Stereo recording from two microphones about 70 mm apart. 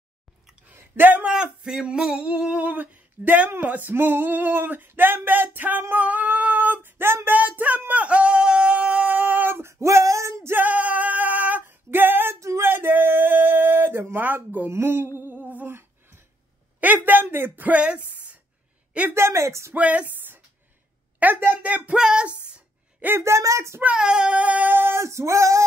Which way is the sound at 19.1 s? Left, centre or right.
Right.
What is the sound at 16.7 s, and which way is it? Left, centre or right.
A man's voice, right.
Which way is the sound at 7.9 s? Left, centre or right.
Centre.